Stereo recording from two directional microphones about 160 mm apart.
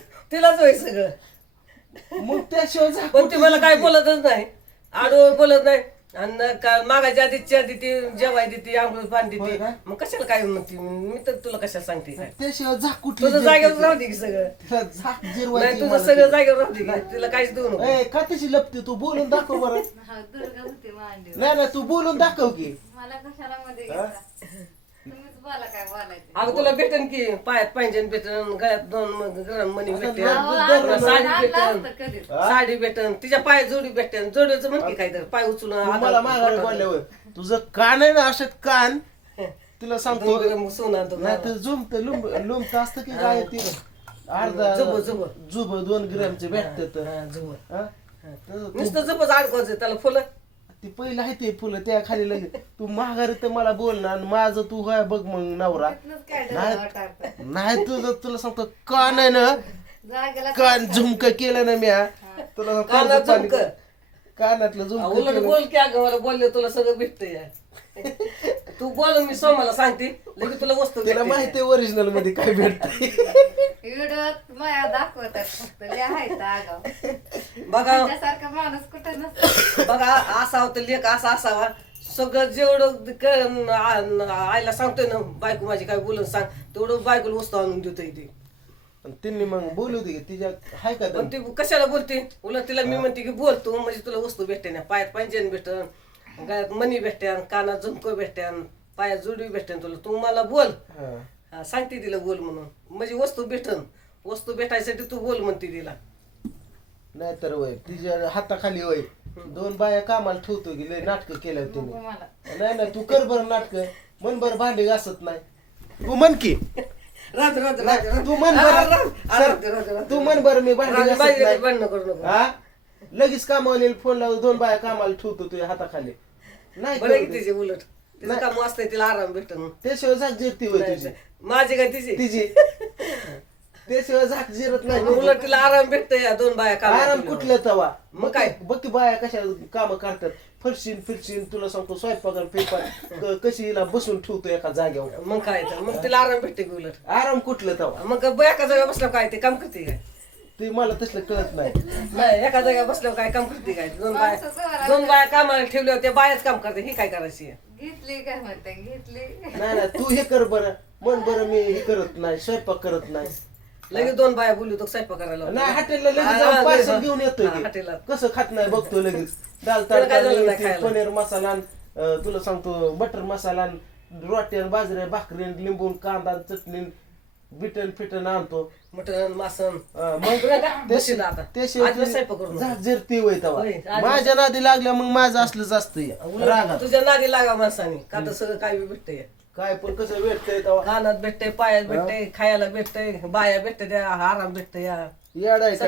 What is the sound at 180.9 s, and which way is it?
Speech, 25° left (ahead or behind).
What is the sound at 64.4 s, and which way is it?
A man's voice, 30° left (ahead or behind).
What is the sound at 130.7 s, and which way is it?
Speech, 20° left (ahead or behind).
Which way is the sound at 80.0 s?
5° right (ahead or behind).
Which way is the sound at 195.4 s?
30° left (ahead or behind).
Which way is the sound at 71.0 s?
30° left (ahead or behind).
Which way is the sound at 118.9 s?
35° right (ahead or behind).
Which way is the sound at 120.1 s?
10° left (ahead or behind).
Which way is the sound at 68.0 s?
30° left (ahead or behind).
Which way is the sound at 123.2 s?
15° left (ahead or behind).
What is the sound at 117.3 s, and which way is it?
Speech, 40° right (ahead or behind).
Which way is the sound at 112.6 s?
35° left (ahead or behind).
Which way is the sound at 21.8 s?
30° left (ahead or behind).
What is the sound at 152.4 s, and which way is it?
Speech, 35° left (ahead or behind).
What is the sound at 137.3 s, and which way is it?
Speech, 20° left (ahead or behind).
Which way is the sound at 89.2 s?
5° left (ahead or behind).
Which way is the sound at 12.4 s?
30° left (ahead or behind).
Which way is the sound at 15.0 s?
25° left (ahead or behind).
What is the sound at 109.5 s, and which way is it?
Speech, 30° left (ahead or behind).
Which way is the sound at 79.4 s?
30° left (ahead or behind).